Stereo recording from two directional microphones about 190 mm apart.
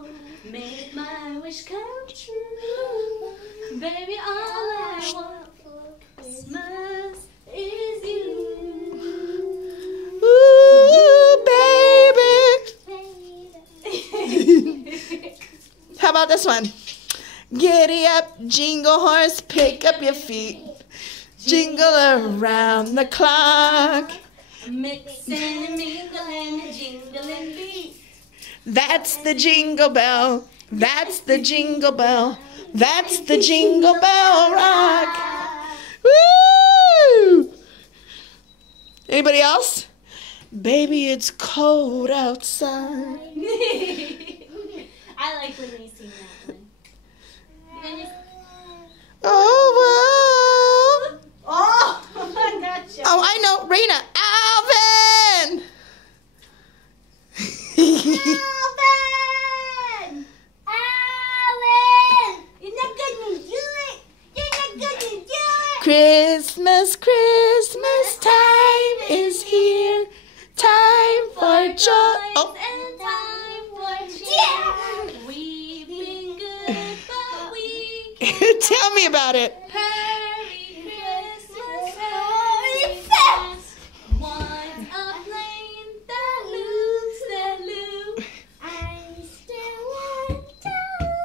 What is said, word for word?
Made my wish come true. Baby, all I want for Christmas is you. Ooh, baby. How about this one? Giddy up, jingle horse, pick up your feet. Jingle around the clock. Mix and mingle and a jingling beat. That's the jingle bell. That's the jingle bell. That's the jingle bell rock. Woo! Anybody else? Baby, it's cold outside. I like when they sing that one. Oh, well. Oh, I gotcha. Oh, I know. Raina. Alvin! Alvin! Alvin! You're not gonna do it! You're not gonna do it! Christmas, Christmas time is here. Time for joy. Oh. And time for cheer. We've been good, but we can't. Tell me about it.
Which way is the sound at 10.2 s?
35° left (ahead or behind).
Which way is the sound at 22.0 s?
35° left (ahead or behind).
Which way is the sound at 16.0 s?
25° left (ahead or behind).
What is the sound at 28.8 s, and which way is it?
Female singing, 35° left (ahead or behind).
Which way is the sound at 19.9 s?
40° left (ahead or behind).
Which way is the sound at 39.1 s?
40° left (ahead or behind).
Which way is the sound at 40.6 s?
25° left (ahead or behind).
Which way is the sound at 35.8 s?
25° left (ahead or behind).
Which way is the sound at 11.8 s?
20° left (ahead or behind).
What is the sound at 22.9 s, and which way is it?
Female singing, 35° left (ahead or behind).